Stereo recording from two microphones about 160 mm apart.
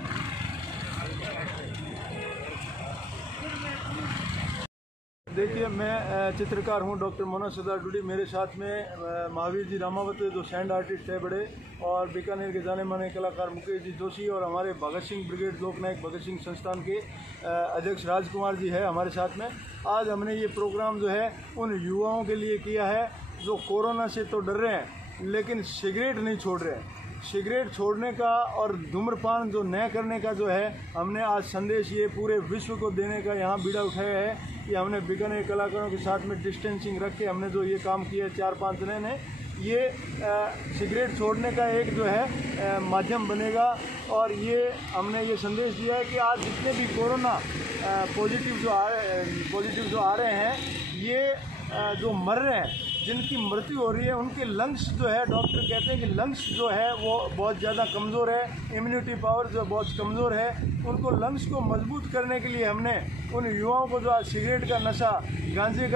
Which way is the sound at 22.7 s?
5° right (ahead or behind).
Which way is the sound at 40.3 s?
10° right (ahead or behind).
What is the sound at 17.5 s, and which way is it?
A man's voice, 5° right (ahead or behind).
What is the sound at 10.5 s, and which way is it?
A man's voice, 10° right (ahead or behind).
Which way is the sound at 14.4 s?
5° right (ahead or behind).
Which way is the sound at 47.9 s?
25° right (ahead or behind).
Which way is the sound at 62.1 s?
30° right (ahead or behind).